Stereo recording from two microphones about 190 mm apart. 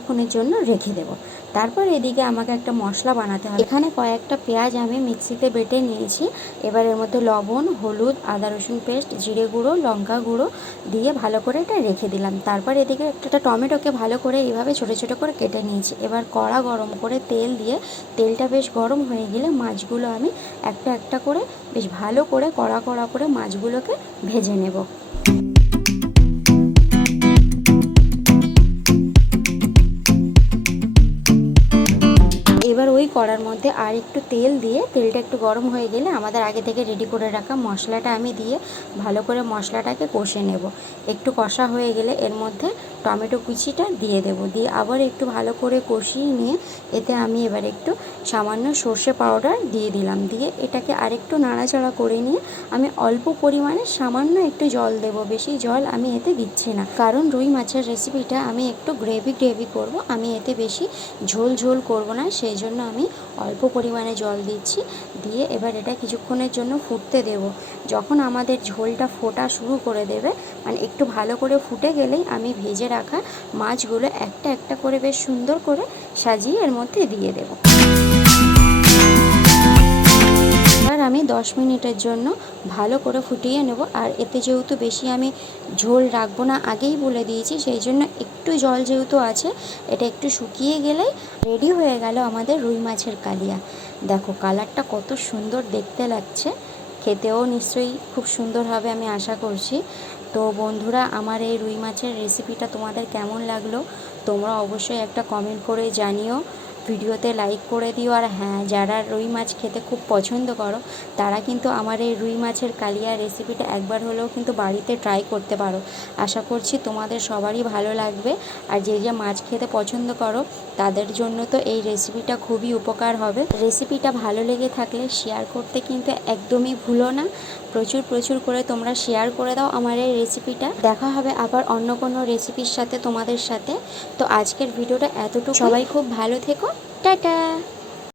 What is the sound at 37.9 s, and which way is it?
Speech, 15° right (ahead or behind).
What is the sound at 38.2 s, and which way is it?
A woman's voice, 5° left (ahead or behind).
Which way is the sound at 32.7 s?
10° left (ahead or behind).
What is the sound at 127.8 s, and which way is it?
Speech, centre (ahead or behind).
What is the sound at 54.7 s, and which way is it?
Speech, 15° right (ahead or behind).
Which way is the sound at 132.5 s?
Centre (ahead or behind).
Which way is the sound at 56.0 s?
10° left (ahead or behind).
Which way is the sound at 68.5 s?
10° left (ahead or behind).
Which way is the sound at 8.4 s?
10° left (ahead or behind).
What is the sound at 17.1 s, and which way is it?
A woman's voice, 5° left (ahead or behind).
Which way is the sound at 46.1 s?
15° left (ahead or behind).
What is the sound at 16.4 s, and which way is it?
Speech, 15° right (ahead or behind).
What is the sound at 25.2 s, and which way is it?
Music, centre (ahead or behind).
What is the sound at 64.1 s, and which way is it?
A woman's voice, 5° left (ahead or behind).